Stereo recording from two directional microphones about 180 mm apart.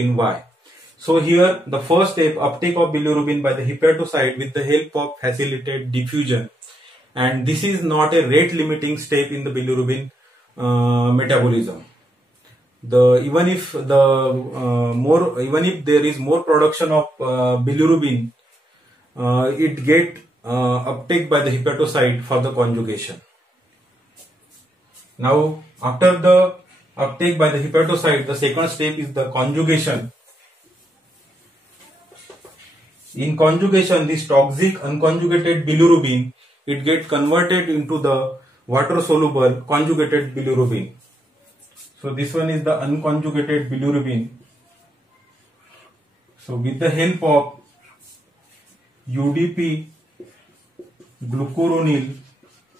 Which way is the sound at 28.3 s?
30° right (ahead or behind).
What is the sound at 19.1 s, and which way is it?
Speech, 15° right (ahead or behind).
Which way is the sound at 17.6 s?
25° right (ahead or behind).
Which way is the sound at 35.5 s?
25° right (ahead or behind).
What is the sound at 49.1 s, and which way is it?
A man's voice, 5° right (ahead or behind).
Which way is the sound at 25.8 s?
20° right (ahead or behind).